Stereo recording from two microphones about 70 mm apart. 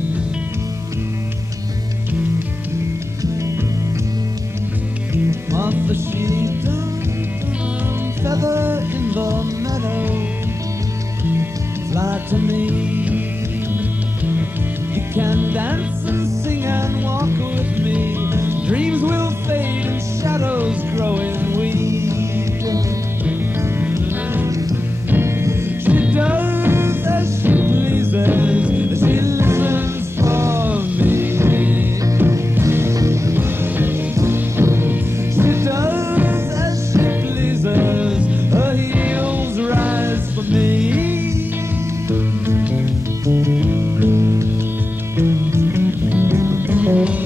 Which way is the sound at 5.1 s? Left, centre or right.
Right.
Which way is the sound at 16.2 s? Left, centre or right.
Right.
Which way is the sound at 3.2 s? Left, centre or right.
Right.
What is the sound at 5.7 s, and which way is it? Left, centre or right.
Music, right.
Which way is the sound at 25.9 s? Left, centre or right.
Right.